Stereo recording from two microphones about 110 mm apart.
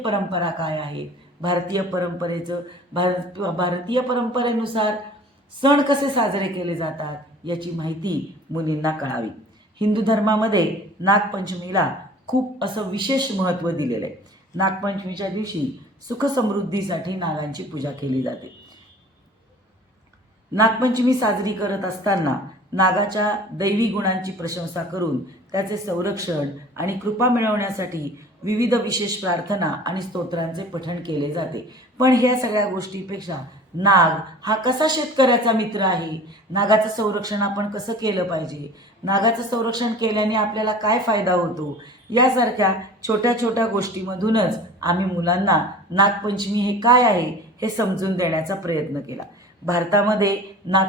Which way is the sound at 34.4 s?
40° right (ahead or behind).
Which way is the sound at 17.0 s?
45° right (ahead or behind).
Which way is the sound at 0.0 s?
50° right (ahead or behind).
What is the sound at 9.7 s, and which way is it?
Speech, 45° right (ahead or behind).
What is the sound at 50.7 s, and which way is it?
Speech, 45° right (ahead or behind).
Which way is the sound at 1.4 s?
40° right (ahead or behind).